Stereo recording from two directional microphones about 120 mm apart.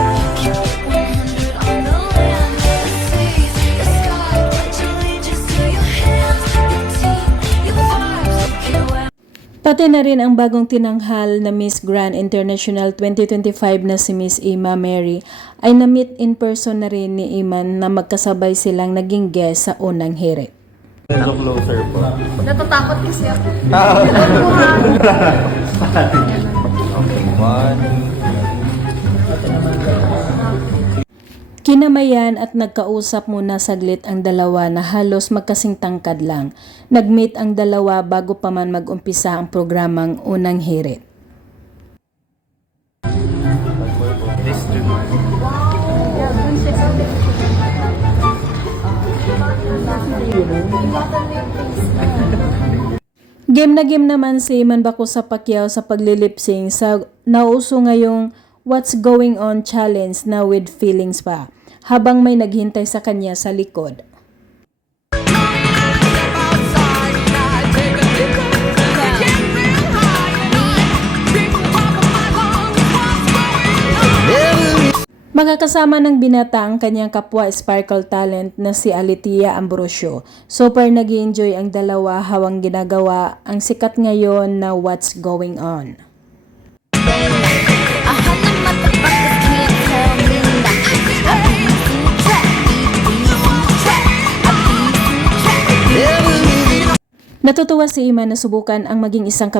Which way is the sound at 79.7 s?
40° right (ahead or behind).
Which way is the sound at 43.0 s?
15° left (ahead or behind).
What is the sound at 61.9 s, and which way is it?
A woman's voice, 40° right (ahead or behind).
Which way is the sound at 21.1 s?
15° left (ahead or behind).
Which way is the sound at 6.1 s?
Centre (ahead or behind).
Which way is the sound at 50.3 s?
15° left (ahead or behind).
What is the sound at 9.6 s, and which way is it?
A woman's voice, 45° right (ahead or behind).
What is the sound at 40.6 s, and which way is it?
A woman's voice, 40° right (ahead or behind).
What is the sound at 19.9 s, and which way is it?
Speech, 45° right (ahead or behind).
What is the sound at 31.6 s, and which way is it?
A woman's voice, 50° right (ahead or behind).